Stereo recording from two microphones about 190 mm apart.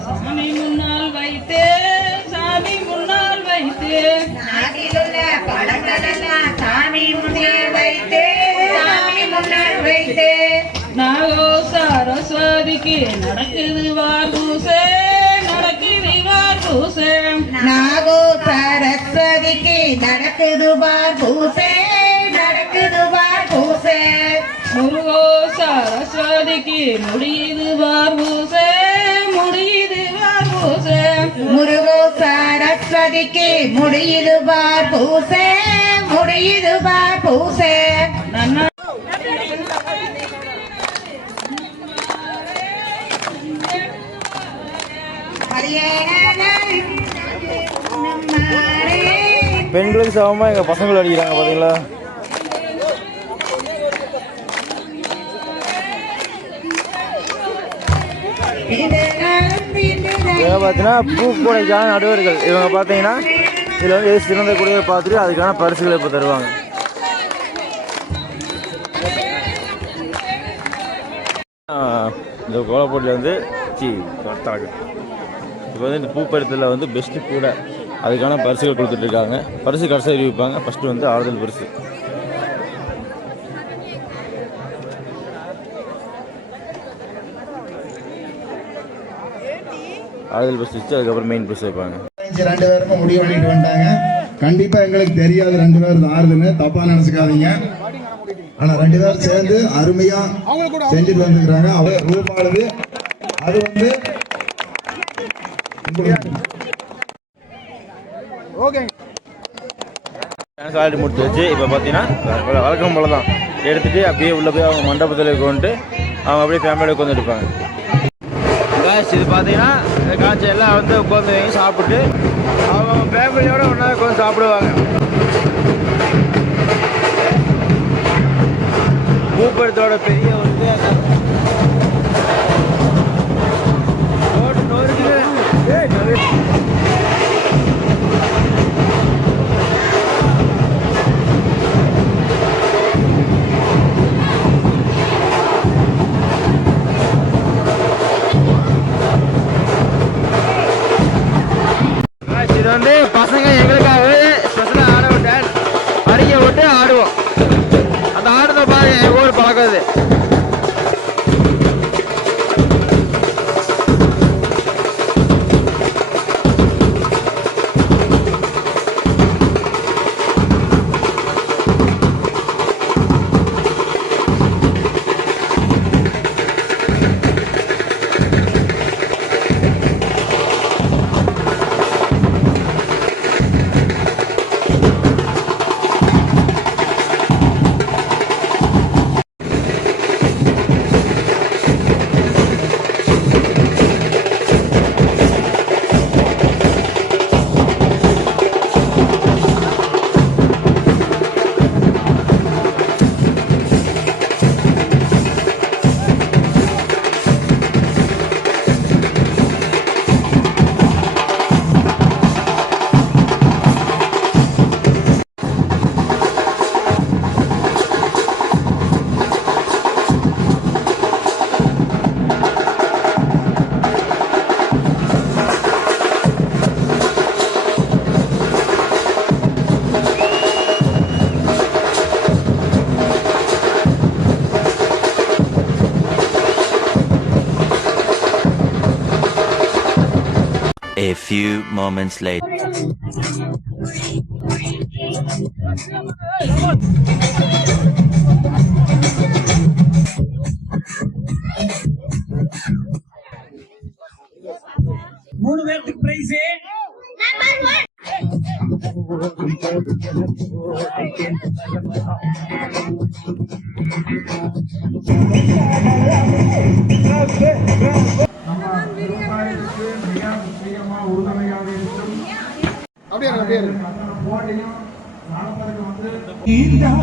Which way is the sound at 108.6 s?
45° left (ahead or behind).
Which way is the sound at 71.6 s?
25° left (ahead or behind).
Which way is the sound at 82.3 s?
60° left (ahead or behind).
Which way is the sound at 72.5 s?
30° left (ahead or behind).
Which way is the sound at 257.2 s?
80° right.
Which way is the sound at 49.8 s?
15° right (ahead or behind).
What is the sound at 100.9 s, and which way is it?
A man's voice, 55° left (ahead or behind).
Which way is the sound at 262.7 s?
20° left (ahead or behind).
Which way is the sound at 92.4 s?
55° left (ahead or behind).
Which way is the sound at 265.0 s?
45° right (ahead or behind).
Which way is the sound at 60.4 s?
20° right (ahead or behind).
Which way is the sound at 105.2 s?
55° right (ahead or behind).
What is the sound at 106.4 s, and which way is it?
Run, 55° right (ahead or behind).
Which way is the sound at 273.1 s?
60° left (ahead or behind).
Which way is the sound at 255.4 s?
65° right (ahead or behind).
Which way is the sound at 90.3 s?
20° left (ahead or behind).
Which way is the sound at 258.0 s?
20° left (ahead or behind).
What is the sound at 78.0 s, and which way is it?
A man's voice, 25° left (ahead or behind).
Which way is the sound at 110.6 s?
5° left (ahead or behind).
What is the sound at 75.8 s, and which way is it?
A man's voice, 5° left (ahead or behind).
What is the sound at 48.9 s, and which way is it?
Music, 60° right (ahead or behind).